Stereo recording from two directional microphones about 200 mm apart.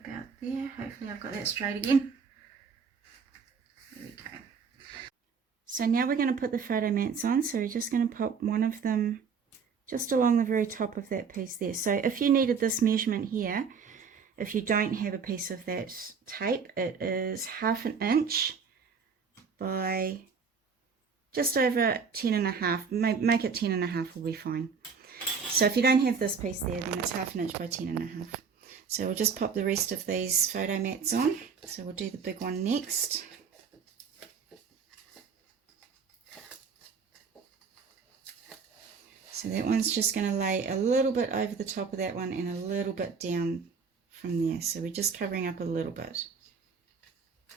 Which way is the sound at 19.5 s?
50° right (ahead or behind).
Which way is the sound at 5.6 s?
45° right (ahead or behind).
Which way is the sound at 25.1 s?
50° right (ahead or behind).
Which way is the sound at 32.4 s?
40° right (ahead or behind).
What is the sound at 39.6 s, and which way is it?
Speech, 50° right (ahead or behind).